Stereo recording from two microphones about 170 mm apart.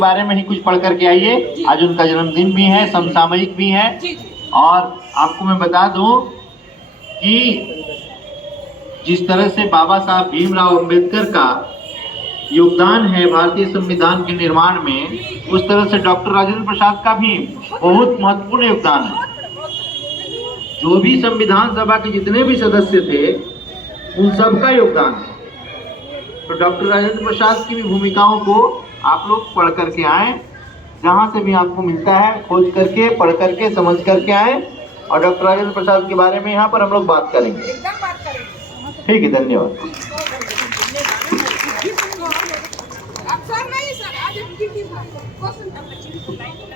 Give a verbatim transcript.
बारे में ही कुछ पढ़ करके आइए। आज उनका जन्मदिन भी है, समसामयिक भी है। और आपको मैं बता दूं कि जिस तरह से बाबा साहब भीमराव अंबेडकर का योगदान है भारतीय संविधान के निर्माण में, उस तरह से डॉक्टर राजेंद्र प्रसाद का भी बहुत महत्वपूर्ण योगदान है। जो भी संविधान सभा के जितने भी सदस्य थे उन सबका योगदान है। तो डॉक्टर राजेंद्र प्रसाद की भी भूमिकाओं को आप लोग पढ़ करके आए, जहाँ से भी आपको मिलता है खोज करके, पढ़ करके, समझ करके आए। और डॉक्टर राजेंद्र प्रसाद के बारे में यहाँ पर हम लोग बात करेंगे। ठीक है, धन्यवाद।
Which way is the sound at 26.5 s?
30° left (ahead or behind).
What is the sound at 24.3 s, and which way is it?
A man's voice, 30° left (ahead or behind).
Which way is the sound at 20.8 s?
30° left (ahead or behind).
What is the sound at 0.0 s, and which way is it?
A man's voice, 30° left (ahead or behind).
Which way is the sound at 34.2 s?
5° left (ahead or behind).